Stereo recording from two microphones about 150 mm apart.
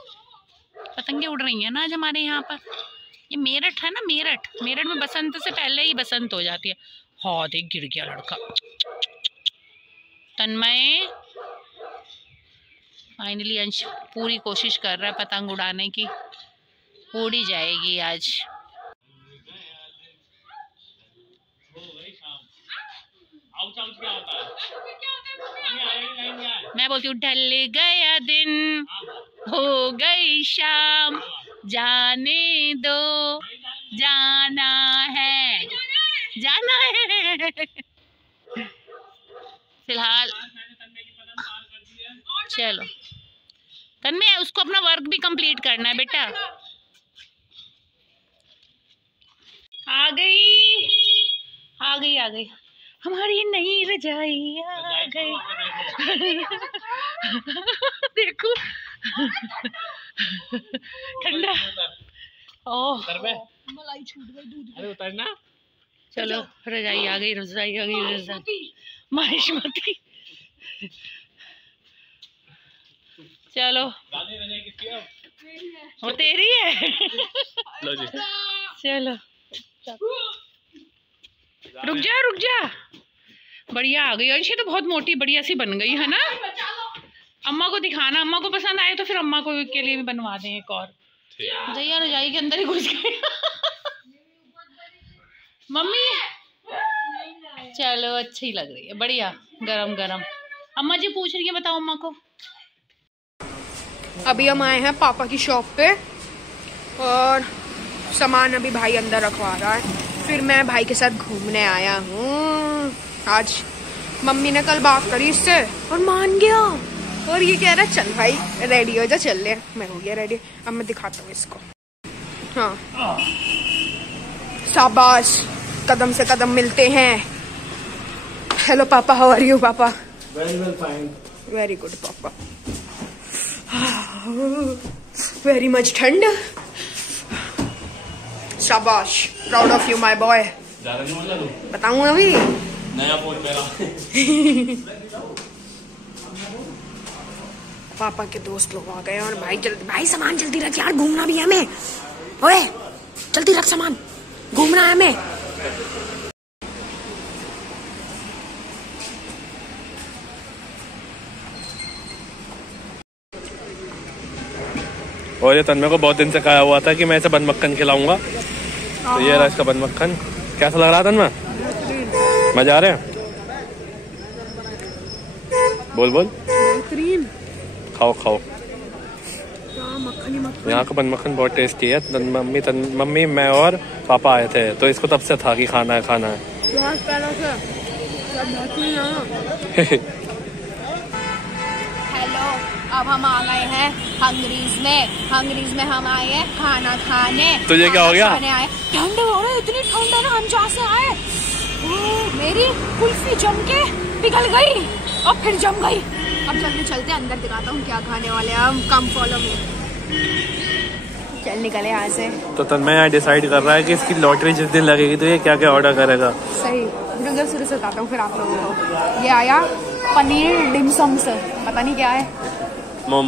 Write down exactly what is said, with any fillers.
पतंगे उड़ रही हैं ना आज हमारे यहाँ पर। ये मेरठ है ना, मेरठ मेरठ में बसंत से पहले ही बसंत हो जाती है। हाँ देख गिर गया लड़का। तन्मय फाइनली अंश पूरी कोशिश कर रहा है पतंग उड़ाने की, उड़ी जाएगी आज। मैं बोलती हूँ ढल गया दिन हो गई शाम, जाने दो जाना है जाना है। फिलहाल चलो तन्मय उसको अपना वर्क भी कंप्लीट करना है बेटा। आ गई आ गई आ गई हमारी नई रजाई आ गई। देखो ठंडा। ओह मलाई छूट गई दूध। अरे उतरना। चलो रजाई आ गई रजाई आ गई रजाई माहिष्मती। चलो वो तेरी है। लो जी चलो रुक जा रुक जा। बढ़िया आ गई अंशी तो बहुत मोटी बढ़िया सी बन गई है ना। अम्मा को दिखाना, अम्मा को पसंद आए तो फिर अम्मा को के लिए भी बनवा दें एक और। जया रजाई के अंदर ही घुस गई। मम्मी चलो अच्छी लग रही है बढ़िया गरम गरम। अम्मा जी पूछ रही है बताओ अम्मा को। अभी हम आए हैं पापा की शॉप पे और सामान अभी भाई अंदर रखवा रहा है। फिर मैं भाई के साथ घूमने आया हूँ आज। मम्मी ने कल बात करी इससे और मान गया और ये कह रहा है चल भाई रेडी हो जा चल ले। मैं हो गया रेडी। अब मैं दिखाता हूँ इसको। हाँ शाबाश कदम से कदम मिलते हैं। हेलो पापा हाउ आर यू पापा। Very well fine. Very good पापा। वेरी मच ठंड। शाबाश proud of you my boy. बताऊँ अभी नया फोन मेरा। पापा के दोस्त लोग आ गए और भाई जल्दी भाई सामान जल्दी रख यार घूमना भी है हमें। ओए जल्दी रख सामान घूमना है हमें। और ये तन्मय को बहुत दिन से कहा हुआ था कि मैं इसे बन मक्खन खिलाऊंगा तो ये रहा इसका बन मक्खन। कैसा लग रहा तन्मय? मजा आ रहा है? बोल बोल। खाओ खाओ। यहाँ का बन मक्खन बहुत टेस्टी है। तन, मम्मी तन, मम्मी मैं और पापा आए थे तो इसको तब से था कि खाना है खाना है। हेलो अब हम आ गए हैं हंगरीज में। हंगरीज में हम आए हैं खाना खाने। तो ये क्या हो गया? ठंड हो रही है इतनी ठंड है ना। हम जहाँ से आए मेरी कुल्फी जम के पिघल गई और फिर जम गई। अब जल्दी चलते अंदर दिखाता हूँ क्या खाने वाले हैं हम। कम फॉलो में चल निकले यहाँ से। तो तन्मय यहाँ डिसाइड कर रहा है कि इसकी लॉटरी जिस दिन लगेगी तो ये क्या क्या ऑर्डर करेगा। सही जल्दी शुरू से बताता हूँ फिर आप लोगों को। ये आया पनीर डिमसम से पता नहीं क्या है।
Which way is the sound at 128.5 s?
20° right (ahead or behind).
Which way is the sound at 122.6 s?
5° right (ahead or behind).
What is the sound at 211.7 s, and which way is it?
A woman's voice, 5° right (ahead or behind).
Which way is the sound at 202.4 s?
55° right (ahead or behind).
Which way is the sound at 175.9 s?
25° right (ahead or behind).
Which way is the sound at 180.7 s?
20° right (ahead or behind).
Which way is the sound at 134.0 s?
15° right (ahead or behind).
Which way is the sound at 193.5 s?
45° right (ahead or behind).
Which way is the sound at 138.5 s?
15° right (ahead or behind).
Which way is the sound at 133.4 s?
10° right (ahead or behind).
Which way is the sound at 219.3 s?
5° left (ahead or behind).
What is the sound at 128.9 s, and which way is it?
Speech, 20° right (ahead or behind).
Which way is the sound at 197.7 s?
10° right (ahead or behind).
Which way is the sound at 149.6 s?
10° right (ahead or behind).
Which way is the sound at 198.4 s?
35° right (ahead or behind).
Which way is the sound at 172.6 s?
20° right (ahead or behind).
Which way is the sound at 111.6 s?
5° right (ahead or behind).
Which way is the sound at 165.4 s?
10° right (ahead or behind).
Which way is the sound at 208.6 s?
20° right (ahead or behind).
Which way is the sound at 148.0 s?
5° right (ahead or behind).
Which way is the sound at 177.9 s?
25° right (ahead or behind).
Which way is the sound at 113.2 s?
10° right (ahead or behind).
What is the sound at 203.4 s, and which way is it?
Speech, 45° right (ahead or behind).